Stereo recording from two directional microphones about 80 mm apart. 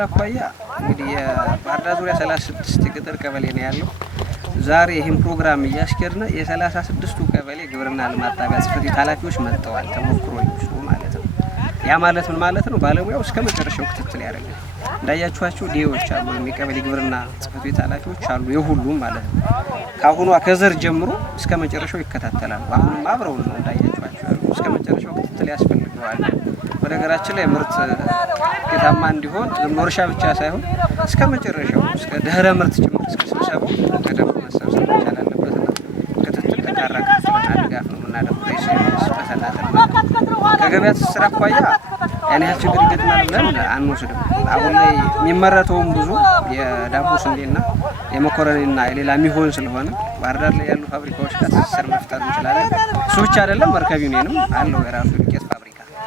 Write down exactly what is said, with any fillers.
አኳያ እንግዲህ የባህር ዳር ዙሪያ ሰላሳ ስድስት የገጠር ቀበሌ ነው ያለው። ዛሬ ይህን ፕሮግራም እያስኬድን የሰላሳ ስድስቱ ቀበሌ ግብርና ልማት ጣቢያ ጽሕፈት ቤት ኃላፊዎች መጥተዋል። ተሞክሮ ይወስዱ ማለት ነው። ያ ማለት ምን ማለት ነው? ባለሙያው እስከ መጨረሻው ክትትል ያደርጋል። እንዳያችኋቸው ዲዎች አሉ፣ የቀበሌ ግብርና ጽሕፈት ቤት ኃላፊዎች አሉ፣ የሁሉም ማለት ነው። ካሁኗ ከዘር ጀምሮ እስከ መጨረሻው ይከታተላሉ። አሁንም አብረው ነው እንዳያችኋቸው ያሉ፣ እስከ መጨረሻው ክትትል ያስፈልገዋል። በነገራችን ላይ ምርት ውጤታማ እንዲሆን እርሻ ብቻ ሳይሆን እስከ መጨረሻው እስከ ድህረ ምርት ጭምር እስከ ስብሰባው ገደብ መሰብሰብ መቻል አለበት ነው። ክትትል ተካራ ክትትልና ድጋፍ ነው የምናደርገው። ከገበያ ትስስር አኳያ ያን ያህል ችግር ይገጥማል ብለን አንወስድም። አሁን ላይ የሚመረተውም ብዙ የዳቦ ስንዴና የመኮረኒና የሌላ የሚሆን ስለሆነ ባህር ዳር ላይ ያሉ ፋብሪካዎች ጋር ትስስር መፍጠር እንችላለን። እሱ ብቻ አይደለም፣ መርከብ ዩኒየንም አለው የራሱ ዱቄት ፋብሪካ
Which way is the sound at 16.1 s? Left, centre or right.
Left.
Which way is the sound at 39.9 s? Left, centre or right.
Left.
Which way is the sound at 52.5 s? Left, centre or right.
Left.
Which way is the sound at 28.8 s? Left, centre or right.
Centre.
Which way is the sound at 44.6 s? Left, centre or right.
Left.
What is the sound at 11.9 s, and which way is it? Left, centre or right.
Speech, centre.